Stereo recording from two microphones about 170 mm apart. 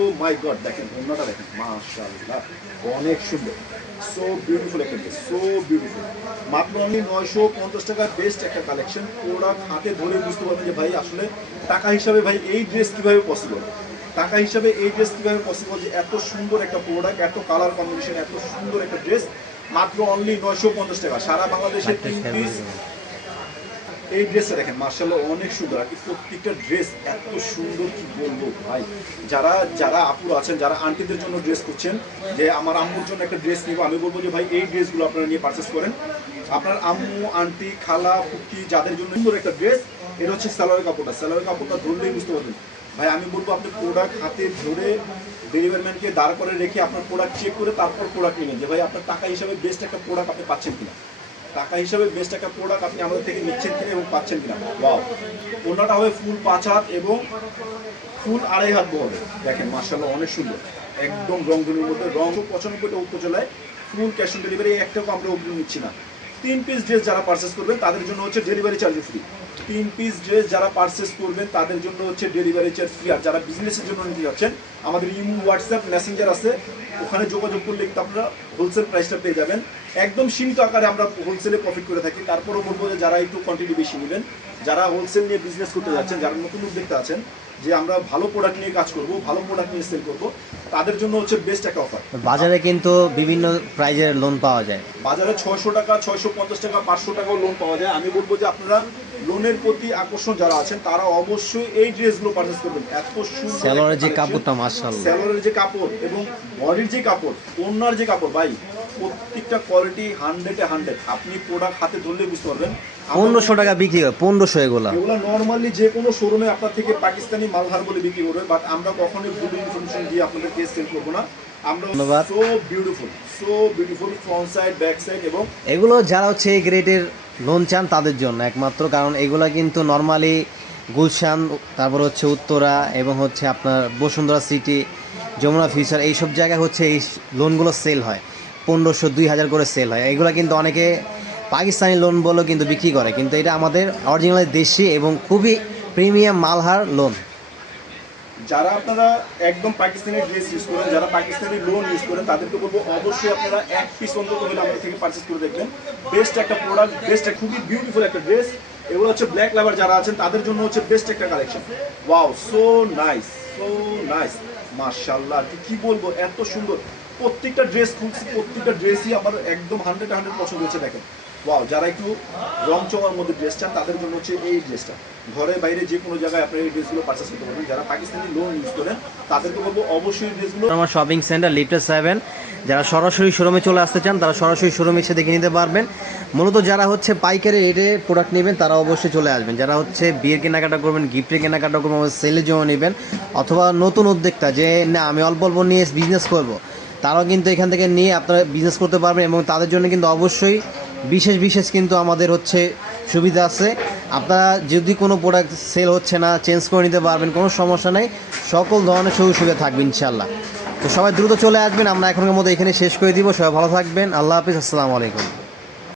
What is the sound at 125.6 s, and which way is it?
Speech, 15° right (ahead or behind).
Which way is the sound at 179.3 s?
25° left (ahead or behind).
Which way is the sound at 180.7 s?
10° right (ahead or behind).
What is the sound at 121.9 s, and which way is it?
Speech, 25° right (ahead or behind).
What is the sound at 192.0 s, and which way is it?
Speech, 20° right (ahead or behind).